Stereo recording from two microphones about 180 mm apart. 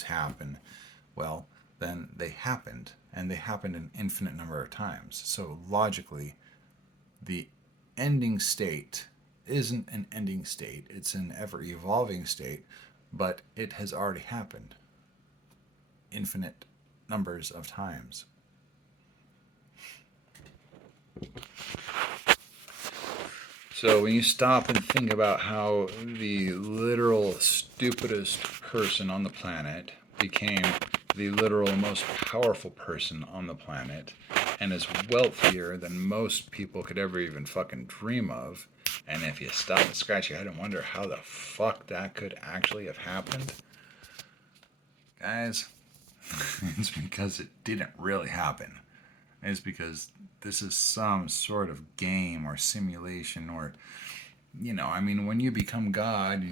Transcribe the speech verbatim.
happen. Well, then they happened, and they happened an infinite number of times. So logically, the ending state isn't an ending state. It's an ever-evolving state, but it has already happened infinite numbers of times. So when you stop and think about how the literal stupidest person on the planet became the literal most powerful person on the planet and is wealthier than most people could ever even fucking dream of, and if you stop and scratch your head and wonder how the fuck that could actually have happened, guys, it's because it didn't really happen. It's because this is some sort of game or simulation or, you know, I mean, when you become God,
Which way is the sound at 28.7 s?
Centre (ahead or behind).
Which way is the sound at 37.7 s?
10° right (ahead or behind).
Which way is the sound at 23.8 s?
5° right (ahead or behind).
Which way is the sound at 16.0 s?
20° right (ahead or behind).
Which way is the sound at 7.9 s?
20° right (ahead or behind).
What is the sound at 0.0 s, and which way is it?
Speech, 25° right (ahead or behind).